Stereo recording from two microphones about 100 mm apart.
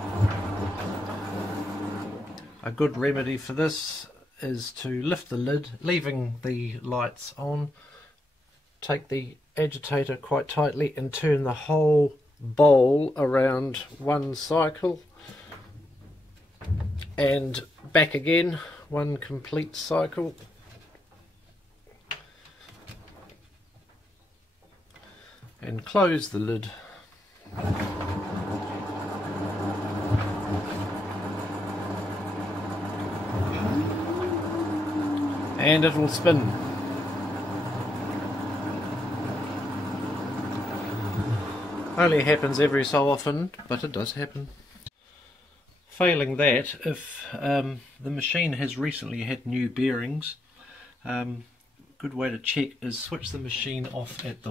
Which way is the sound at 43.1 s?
40° left (ahead or behind).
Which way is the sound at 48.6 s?
10° right (ahead or behind).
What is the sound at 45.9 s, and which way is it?
Speech, 15° left (ahead or behind).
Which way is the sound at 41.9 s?
15° left (ahead or behind).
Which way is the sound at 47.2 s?
Centre (ahead or behind).